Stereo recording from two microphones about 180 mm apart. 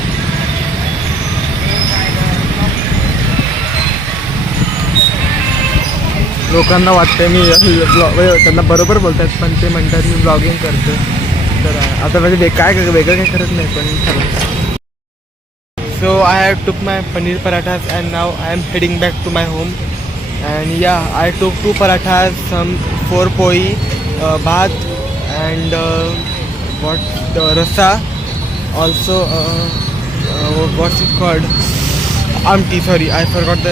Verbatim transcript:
लोकांना वाटतं मी ब्लॉग त्यांना बरोबर बोलतात, पण ते म्हणतात मी ब्लॉगिंग करतो. तर आता म्हणजे काय वेगळं काही करत नाही पण. सो आय हॅव टूक माय paneer parathas and now I am heading back to my home. And या आय टूक टू पराठास, सम फोर पोळी, भात अँड वॉट रस्सा, ऑल्सो वॉट्स इट कॉल्ड आमटी. Sorry I forgot the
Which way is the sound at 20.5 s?
10° left (ahead or behind).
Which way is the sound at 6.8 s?
20° left (ahead or behind).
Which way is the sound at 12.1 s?
15° left (ahead or behind).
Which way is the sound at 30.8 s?
5° right (ahead or behind).